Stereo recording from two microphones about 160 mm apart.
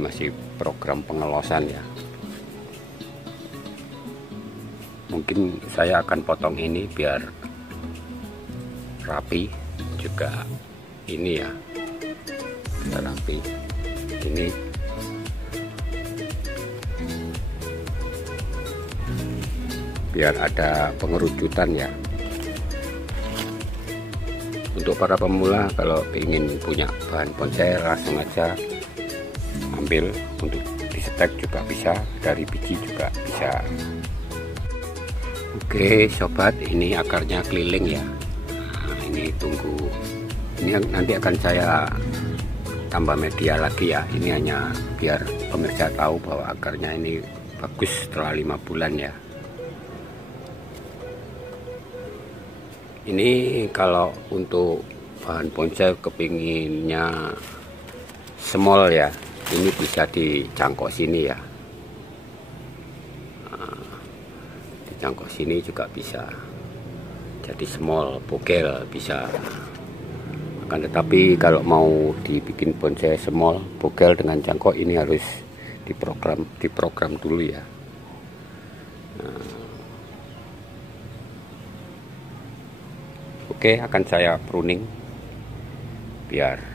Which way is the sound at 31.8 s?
10° left (ahead or behind).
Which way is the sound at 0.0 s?
25° left (ahead or behind).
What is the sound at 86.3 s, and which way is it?
Speech, 10° left (ahead or behind).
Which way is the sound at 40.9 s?
20° left (ahead or behind).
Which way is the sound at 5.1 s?
15° left (ahead or behind).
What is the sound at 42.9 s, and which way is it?
Speech, 15° left (ahead or behind).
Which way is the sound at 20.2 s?
20° left (ahead or behind).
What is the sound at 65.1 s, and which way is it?
Speech, 20° left (ahead or behind).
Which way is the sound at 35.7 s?
15° left (ahead or behind).